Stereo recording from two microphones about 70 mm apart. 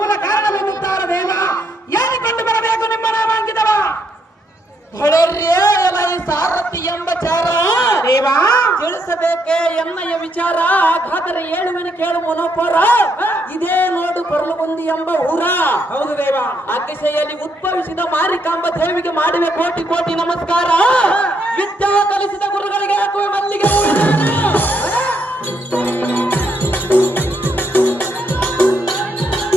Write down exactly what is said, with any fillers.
ಕಾರಣವೆನ್ನುತ್ತಾರೆ ದೇವ. ಏನಿಕೊಂಡು ಬರಬೇಕು ನಿಮ್ಮ ನಾಮಾಂಕಿತವ? ಹೊಳೆರ್ಯೇ ಎಲೈ ಸಾರಥಿ ಎಂಬ ಚಾರ ದೇವ ತಿಳಿಸಬೇಕೆ ಎನ್ನಯ ವಿಚಾರ. ಹಾಗಾದರೆ ಹೇಳುವೆನು ಕೇಳು ಮನೋಪರ. ಇದೇ ನೋಡು ಕೊರಲಗುಂದಿ ಎಂಬ ಊರ. ಹೌದು ದೇವ. ಅತಿಶಯಲ್ಲಿ ಉದ್ಭವಿಸಿದ ಮಾರಿಕಾಂಬ ದೇವಿಗೆ ಮಾಡುವೆ ಕೋಟಿ ಕೋಟಿ ನಮಸ್ಕಾರ. ವಿದ್ಯಾ ಕಲಿಸಿದ ಗುರುಗಳಿಗೆ ಹಾಕುವೆ ಮಲ್ಲಿಗೆ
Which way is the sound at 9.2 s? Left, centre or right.
Centre.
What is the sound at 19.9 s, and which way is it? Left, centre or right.
A man's voice, centre.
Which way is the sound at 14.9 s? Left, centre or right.
Left.